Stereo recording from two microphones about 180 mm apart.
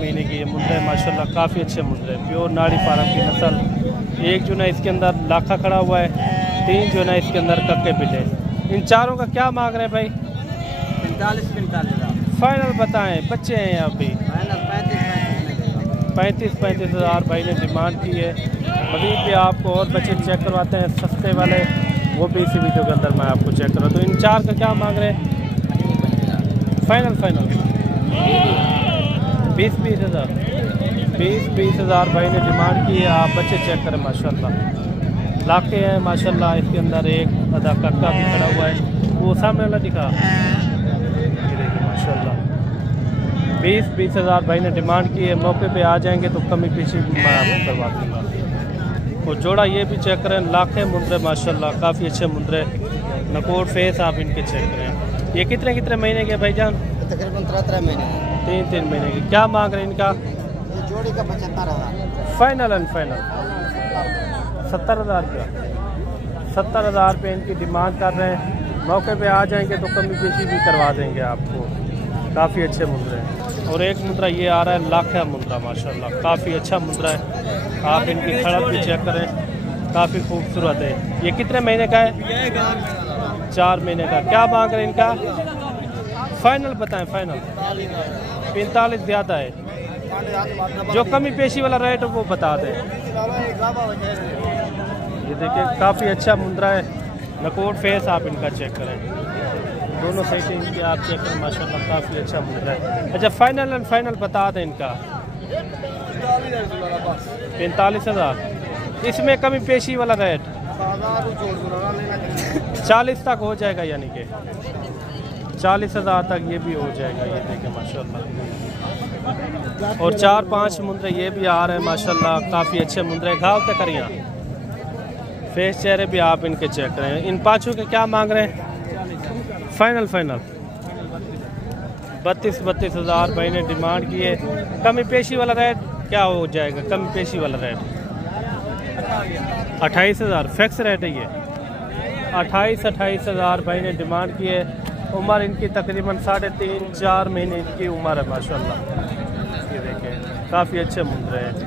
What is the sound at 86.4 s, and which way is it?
Speech, centre (ahead or behind).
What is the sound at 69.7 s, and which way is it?
Speech, 65° left (ahead or behind).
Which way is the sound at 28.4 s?
35° left (ahead or behind).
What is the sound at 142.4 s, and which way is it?
A man's voice, 10° left (ahead or behind).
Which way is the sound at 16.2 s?
Centre (ahead or behind).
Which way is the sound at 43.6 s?
10° right (ahead or behind).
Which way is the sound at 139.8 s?
Centre (ahead or behind).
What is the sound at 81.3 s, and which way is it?
Speech, centre (ahead or behind).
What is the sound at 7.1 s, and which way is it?
Speech, centre (ahead or behind).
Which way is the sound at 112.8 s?
Centre (ahead or behind).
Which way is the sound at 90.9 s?
Centre (ahead or behind).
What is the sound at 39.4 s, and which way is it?
Speech, 5° right (ahead or behind).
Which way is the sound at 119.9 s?
Centre (ahead or behind).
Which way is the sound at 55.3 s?
5° left (ahead or behind).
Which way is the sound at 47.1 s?
60° right (ahead or behind).